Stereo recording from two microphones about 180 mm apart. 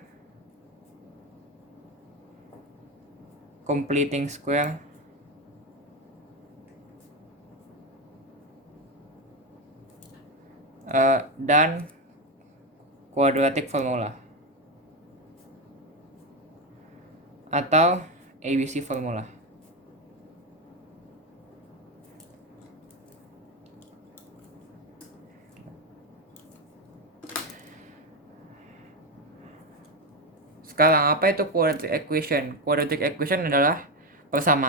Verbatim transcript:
completing square, uh, dan quadratic formula atau A B C formula. Sekarang apa itu quadratic equation? Quadratic equation adalah persamaan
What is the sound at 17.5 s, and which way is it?
Speech, 40° right (ahead or behind).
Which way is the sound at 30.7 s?
55° right (ahead or behind).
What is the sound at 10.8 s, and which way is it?
Speech, 45° right (ahead or behind).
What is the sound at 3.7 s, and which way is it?
Speech, 40° right (ahead or behind).